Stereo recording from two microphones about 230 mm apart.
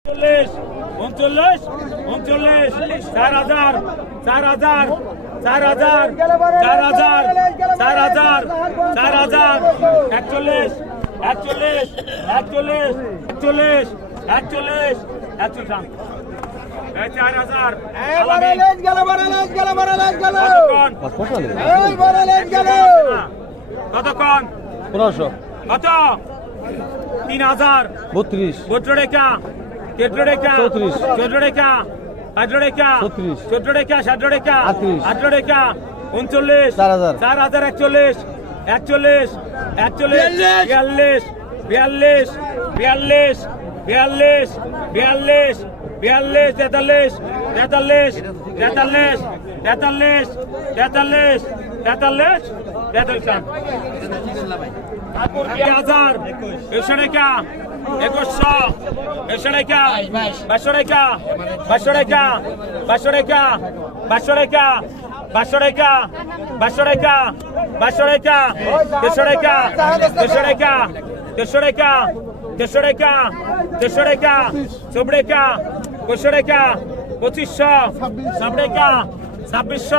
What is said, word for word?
উনচল্লিশ উনচল্লিশ চার হাজার চার হাজার চার হাজার চার হাজার চার হাজার চার হাজার একচল্লিশ একচল্লিশ একচল্লিশ একচল্লিশ একচল্লিশ একচল্লিশ চার হাজার কতক্ষণ পনেরোশো কত তিন হাজার বত্রিশ বত্র রেখা তেত্র রেখা চোদ্দ রেখা আঠারো রেখা চোদ্দ রেখা সতেরো রেখা আঠারো রেখা উনচল্লিশ চার হাজার একচল্লিশ একচল্লিশ একচল্লিশ বিয়াল্লিশ বিয়াল্লিশ বিয়াল্লিশ বিয়াল্লিশ বিয়াল্লিশ বিয়াল্লিশ তেতাল্লিশ তেতাল্লিশ তেতাল্লিশ তেতাল্লিশ তেতাল্লিশ তেতাল্লিশ তেতাল্লিশ হাজার একশো রেখা একুশশো একশো রেখা পাঁচশো রেখা পাঁচশো রেখা পাঁচশো রেখা পাঁচশো রেখা পাঁচশো রেখা পাঁচশো রেখা পাঁচশো রেখা দেড়শো রেখা দেড়শো রেখা দেড়শো রেখা দেড়শো রেখা দেড়শো রেখা চোপ রেখা পঁচিশশো রেখা পঁচিশশো সব রেখা ছাব্বিশশো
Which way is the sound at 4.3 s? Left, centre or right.
Left.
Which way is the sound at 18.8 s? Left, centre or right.
Centre.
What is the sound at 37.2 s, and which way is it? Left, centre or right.
A man's voice, left.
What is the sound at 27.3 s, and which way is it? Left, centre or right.
A man's voice, left.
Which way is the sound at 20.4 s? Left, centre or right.
Left.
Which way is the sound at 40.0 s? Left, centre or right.
Left.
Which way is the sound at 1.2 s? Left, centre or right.
Left.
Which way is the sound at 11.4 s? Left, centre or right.
Left.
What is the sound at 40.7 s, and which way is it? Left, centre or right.
A man's voice, left.